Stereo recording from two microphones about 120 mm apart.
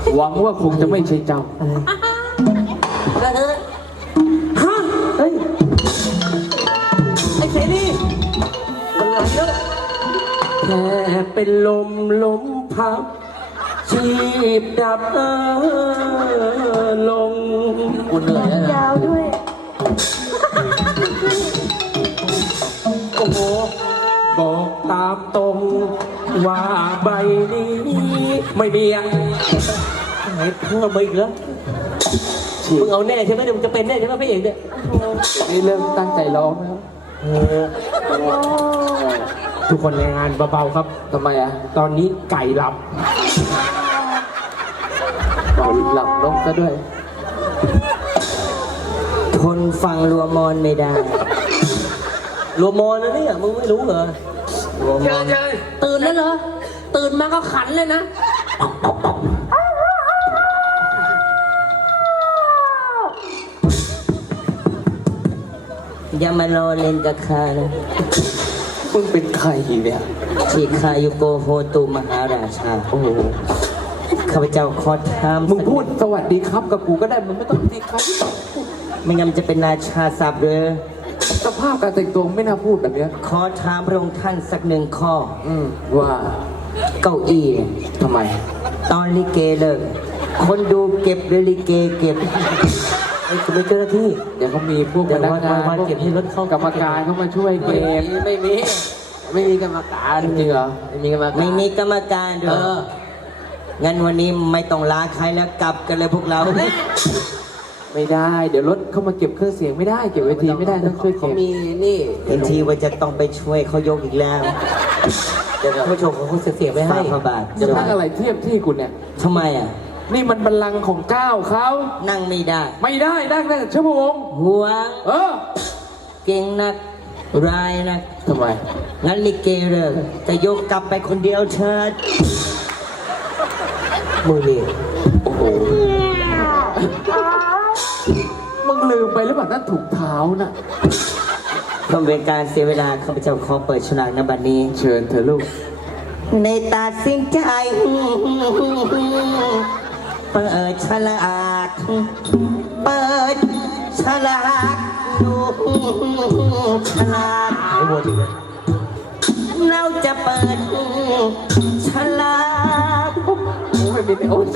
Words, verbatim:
หวังว่าคงจะไม่ใช่เจ้าฮะเฮ้ยไอ้เสรีอะไรเนี่ยแค่เป็นลมลมพับชีพดับเออลงคนเหนื่อยนะยาวด้วยโอ้โหบอกตามตรงว่าใบนี้ไม่มีอ่ะไหนเพิ่มมาอีกแล้วมึงเอาแน่ใช่ไหมเดี๋ยวมึงจะเป็นแน่ใช่ไหมพี่เอกเนี่ยนี่เริ่มตั้งใจร้องแล้วทุกคนในงานเบาๆครับทำไมอ่ะตอนนี้ไก่หลับหลับลงซะด้วยทนฟังรัวมอนไม่ได้รัวมอนนะเนี่ยมึงไม่รู้เหรอเชิญเชิญตื่นแล้วเหรอตื่นมาก็ขันเลยนะอย่ามารอเล่นกับข้านะมึงเป็นใครเนี่ยที่ข้าอยู่โกโฮตุมหาราชาโอ้โหข้าพเจ้าขอถามมึงพูดสวัสดีครับกับกูก็ได้มึงไม่ต้องดีครับไม่งั้นจะเป็นราชาศัพท์เลยสภาพการแต่งตัวไม่น่าพูดแบบนี้ขอถามพระองค์ท่านสักหนึ่งข้ออืมว่าเก้าอี้ทำไมตอนลิเกเลิกคนดูเก็บหรือลิเกเก็บไอ้คุณเจ้าหน้าที่เดี๋ยวเขามีพวกพนักงานเก็บให้รถเข้ากรรมการเข้ามาช่วยเก็บไม่มีไม่มีกรรมการจริงเหรอไม่มีกรรมการไม่มีกรรมการด้วยงั้นวันนี้ไม่ต้องลาใครแล้วกลับกันเลยพวกเราไม่ได้เดี๋ยวรถเข้ามาเก็บเครื่องเสียงไม่ได้เก็บเวทีไม่ได้ต้องช่วยเขามีนี่เห็นทีว่าจะต้องไปช่วยเขายกอีกแล้วเดี๋ยวเขาโชว์เขาเสียงไปให้พระบาทจะนั่งอะไรเทียบที่คุณเนี่ยทำไมอ่ะนี่มันบัลลังก์ของเก้าเขานั่งไม่ได้ไม่ได้นั่งได้ชั่วโมงหัวเออเก่งนักรายนักทำไมงั้นลิเกเลิกจะยกกลับไปคนเดียวเชิดมือนี่โอ้โหมึงลืมไปหรือเปล่านั่นถูกเท้าน่ะเพื่อเป็นการเสียเวลาข้าพเจ้าขอเปิดฉลากในบัดนี้เชิญเธอลูกในตัดสินใจเปิดฉลากเปิดฉลากดูฉลากเราจะเปิดฉลาก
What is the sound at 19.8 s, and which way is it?
Music, 35° left (ahead or behind).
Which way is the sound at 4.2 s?
35° left (ahead or behind).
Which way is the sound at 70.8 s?
30° left (ahead or behind).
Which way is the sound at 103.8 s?
40° left (ahead or behind).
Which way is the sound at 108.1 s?
35° left (ahead or behind).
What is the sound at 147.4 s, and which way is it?
Speech, 40° left (ahead or behind).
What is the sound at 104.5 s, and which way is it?
A man's voice, 30° left (ahead or behind).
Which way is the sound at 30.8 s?
35° left (ahead or behind).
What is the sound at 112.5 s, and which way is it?
Speech, 30° left (ahead or behind).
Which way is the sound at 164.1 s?
30° left (ahead or behind).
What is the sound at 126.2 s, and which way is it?
Mantra, 45° left (ahead or behind).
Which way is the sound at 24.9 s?
30° left (ahead or behind).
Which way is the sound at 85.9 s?
40° left (ahead or behind).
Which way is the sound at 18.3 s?
35° left (ahead or behind).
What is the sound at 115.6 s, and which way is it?
A man's voice, 30° left (ahead or behind).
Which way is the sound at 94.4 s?
35° left (ahead or behind).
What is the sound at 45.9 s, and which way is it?
A man's voice, 40° left (ahead or behind).